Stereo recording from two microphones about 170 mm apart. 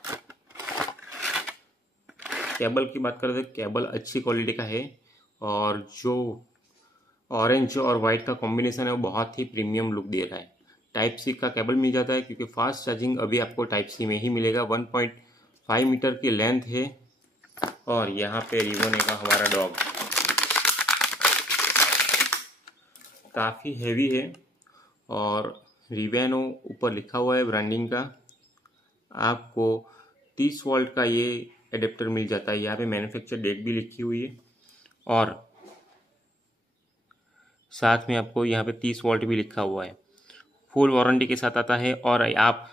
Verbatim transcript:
Cable की बात करें तो केबल अच्छी क्वालिटी का है और जो ऑरेंज और वाइट का कॉम्बिनेशन है वो बहुत ही प्रीमियम लुक दे रहा है। टाइप सी का केबल मिल जाता है क्योंकि फास्ट चार्जिंग अभी आपको टाइप सी में ही मिलेगा। वन पॉइंट फाइव मीटर की लेंथ है और यहाँ पे रिवोने का हमारा डॉग काफ़ी हैवी है और रिवेनो ऊपर लिखा हुआ है ब्रांडिंग का। आपको तीस वोल्ट का ये एडेप्टर मिल जाता है। यहाँ पे मैन्युफैक्चर डेट भी लिखी हुई है और साथ में आपको यहाँ पे तीस वोल्ट भी लिखा हुआ है। फुल वारंटी के साथ आता है और आप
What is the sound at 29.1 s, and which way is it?
Speech, 20° left (ahead or behind).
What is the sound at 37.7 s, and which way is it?
Speech, 5° left (ahead or behind).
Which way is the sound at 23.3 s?
15° left (ahead or behind).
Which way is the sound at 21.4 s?
10° left (ahead or behind).